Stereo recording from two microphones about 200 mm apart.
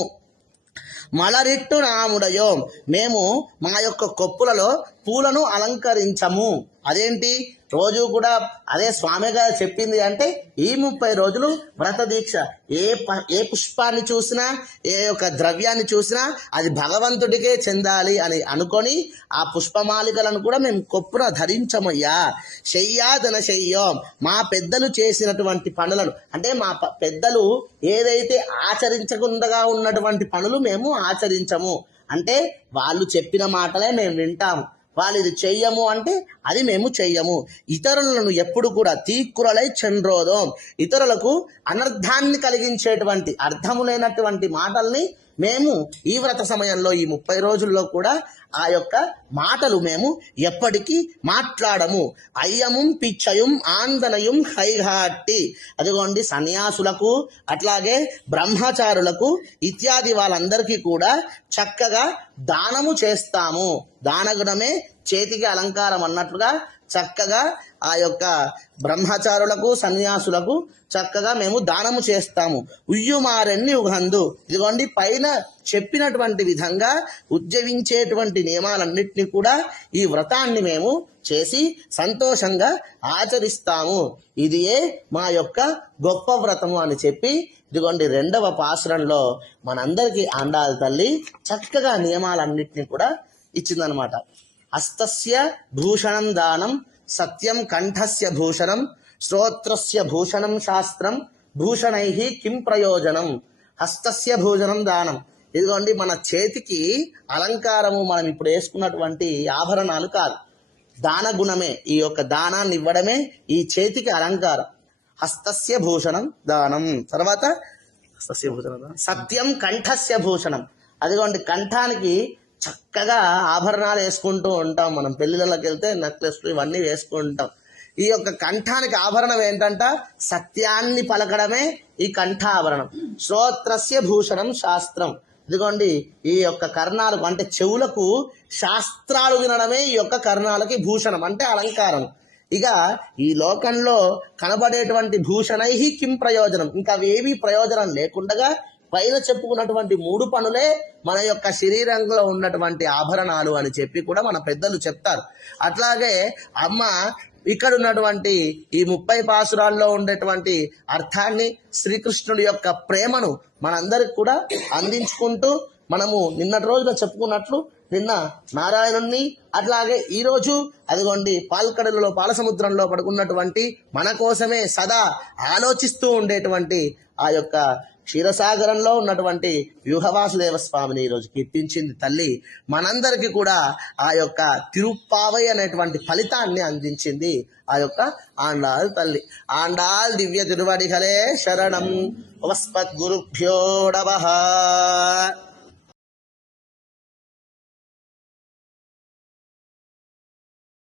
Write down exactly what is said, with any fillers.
మలరిట్టు నాముడయోం, మేము మా యొక్క కొప్పులలో పూలను అలంకరించము. అదేంటి రోజు కూడా అదే స్వామి గారు చెప్పింది అంటే ఈ ముప్పై రోజులు వ్రత దీక్ష. ఏ ఏ పుష్పాన్ని చూసినా ఏ యొక్క ద్రవ్యాన్ని చూసినా అది భగవంతుడికే చెందాలి అని అనుకొని ఆ పుష్పమాలికలను కూడా మేము కొప్పున ధరించమయ్యా. శయ్యాదన శయ్యోం, మా పెద్దలు చేసినటువంటి పనులను అంటే మా పెద్దలు ఏదైతే ఆచరించకుండా ఉన్నటువంటి పనులు మేము ఆచరించము. అంటే వాళ్ళు చెప్పిన మాటలే మేము వింటాము, వాళ్ళు ఇది చెయ్యము అంటే అది మేము చెయ్యము. ఇతరులను ఎప్పుడు కూడా తీక్కురలై చండ్రోదం, ఇతరులకు అనర్థాన్ని కలిగించేటువంటి అర్థము లేనటువంటి మాటల్ని మేము ఈ వ్రత సమయంలో ఈ ముప్పై రోజుల్లో కూడా ఆ యొక్క మాటలు మేము ఎప్పటికీ మాట్లాడము. అయ్యము పిచ్చయం ఆందనయం హైఘాట్టి, అదిగోండి సన్యాసులకు అట్లాగే బ్రహ్మచారులకు ఇత్యాది వాళ్ళందరికీ కూడా చక్కగా దానము చేస్తాము. దానగుణమే చేతికి అలంకారం అన్నట్లుగా చక్కగా ఆ యొక్క బ్రహ్మచారులకు సన్యాసులకు చక్కగా మేము దానము చేస్తాము. ఉయ్యుమారెన్ని ఉగందు, ఇదిగోండి పైన చెప్పినటువంటి విధంగా ఉద్యమించేటువంటి నియమాలన్నింటినీ కూడా ఈ వ్రతాన్ని మేము చేసి సంతోషంగా ఆచరిస్తాము. ఇదియే మా యొక్క గొప్ప వ్రతము అని చెప్పి ఇదిగోండి రెండవ పాసురంలో మనందరికీ ఆండాళ్ళ తల్లి చక్కగా నియమాలన్నింటినీ కూడా ఇచ్చిందనమాట. హస్తస్య భూషణం దానం, సత్యం కంఠస్య భూషణం, శ్రోత్రస్య భూషణం శాస్త్రం, భూషణై కిం ప్రయోజనం. హస్తస్య భూషణం దానం, ఇదిగోండి మన చేతికి అలంకారము మనం ఇప్పుడు వేసుకున్నటువంటి ఆభరణాలు కాదు, దాన గుణమే. ఈ యొక్క దానాన్ని ఇవ్వడమే ఈ చేతికి అలంకారం. హస్తస్య భూషణం దానం. తర్వాత హస్తస్య భూషణం సత్యం కంఠస్య భూషణం, అదిగోండి కంఠానికి చక్కగా ఆభరణాలు వేసుకుంటూ ఉంటాం. మనం పెళ్ళిళ్ళకి వెళ్తే నెక్లెస్లు ఇవన్నీ వేసుకుంటాం. ఈ యొక్క కంఠానికి ఆభరణం ఏంటంట, సత్యాన్ని పలకడమే ఈ కంఠాభరణం. శ్రోత్రస్య భూషణం శాస్త్రం, ఇదిగోండి ఈ యొక్క కర్ణాలకు అంటే చెవులకు శాస్త్రాలు వినడమే ఈ యొక్క కర్ణాలకి భూషణం అంటే అలంకారం. ఇక ఈ లోకంలో కనబడేటువంటి భూషణై కిం ప్రయోజనం, ఇంకా అవేమీ ప్రయోజనం లేకుండా పైన చెప్పుకున్నటువంటి మూడు పనులే మన యొక్క శరీరంలో ఉన్నటువంటి ఆభరణాలు అని చెప్పి కూడా మన పెద్దలు చెప్తారు. అట్లాగే అమ్మ ఇక్కడ ఉన్నటువంటి ఈ ముప్పై పాసురాల్లో ఉండేటువంటి అర్థాన్ని, శ్రీకృష్ణుడి యొక్క ప్రేమను మనందరికి కూడా అందించుకుంటూ మనము నిన్నటి రోజున చెప్పుకున్నట్లు నిన్న నారాయణుణ్ణి అట్లాగే ఈరోజు అదిగోండి పాల్కడలలో పాలసముద్రంలో పడుకున్నటువంటి మన కోసమే సదా ఆలోచిస్తూ ఉండేటువంటి ఆ యొక్క క్షీరసాగరంలో ఉన్నటువంటి వ్యూహవాసుదేవ స్వామిని ఈరోజు కీర్తించింది తల్లి. మనందరికీ కూడా ఆ యొక్క తిరుప్పావై అనేటువంటి ఫలితాన్ని అందించింది ఆ యొక్క ఆండాళ్ తల్లి. ఆండాళ్ దివ్య తిరువడిగలే శరణం. వస్పద్గురుభ్యో నమః.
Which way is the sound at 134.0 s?
10° right (ahead or behind).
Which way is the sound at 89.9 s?
10° right (ahead or behind).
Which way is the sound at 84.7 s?
15° right (ahead or behind).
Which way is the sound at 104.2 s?
15° right (ahead or behind).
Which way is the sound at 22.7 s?
15° right (ahead or behind).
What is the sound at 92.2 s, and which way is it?
Speech, 10° right (ahead or behind).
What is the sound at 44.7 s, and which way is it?
Speech, 15° right (ahead or behind).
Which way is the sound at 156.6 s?
20° right (ahead or behind).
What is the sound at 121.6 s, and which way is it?
Speech, 10° right (ahead or behind).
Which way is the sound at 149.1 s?
10° right (ahead or behind).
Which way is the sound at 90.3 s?
Centre (ahead or behind).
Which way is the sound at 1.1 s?
15° right (ahead or behind).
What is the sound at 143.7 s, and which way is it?
A man's voice, 15° right (ahead or behind).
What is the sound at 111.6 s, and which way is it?
A man's voice, 10° right (ahead or behind).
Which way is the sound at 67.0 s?
15° right (ahead or behind).